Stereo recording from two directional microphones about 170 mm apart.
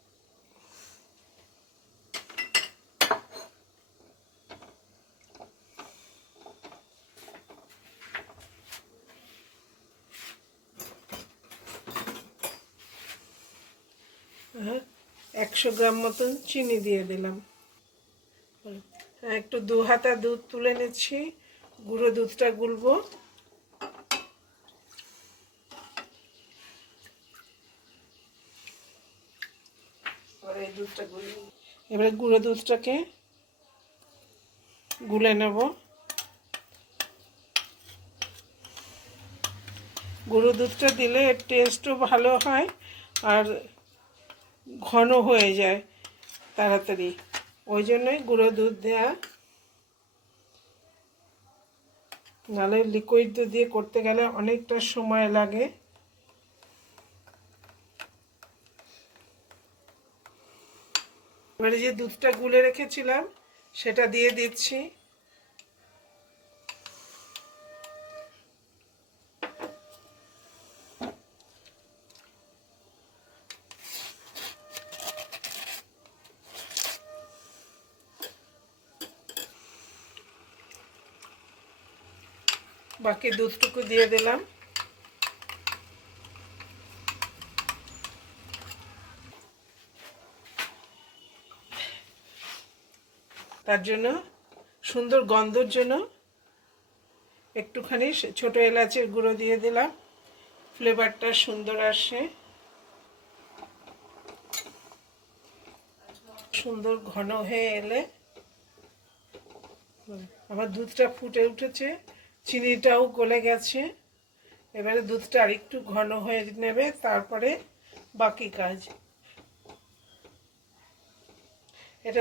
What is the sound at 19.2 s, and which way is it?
Speech, 35° right (ahead or behind).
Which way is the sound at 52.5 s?
60° right (ahead or behind).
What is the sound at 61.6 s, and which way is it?
Speech, 90° right.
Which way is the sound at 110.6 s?
60° right (ahead or behind).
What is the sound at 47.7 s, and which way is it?
Speech, 60° right (ahead or behind).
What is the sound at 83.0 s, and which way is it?
Speech, 65° right (ahead or behind).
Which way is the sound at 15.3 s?
45° right (ahead or behind).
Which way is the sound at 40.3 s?
45° right (ahead or behind).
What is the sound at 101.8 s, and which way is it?
Speech, 50° right (ahead or behind).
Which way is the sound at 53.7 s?
45° right (ahead or behind).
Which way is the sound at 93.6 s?
40° right (ahead or behind).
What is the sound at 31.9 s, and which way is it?
Speech, 60° right (ahead or behind).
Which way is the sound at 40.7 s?
45° right (ahead or behind).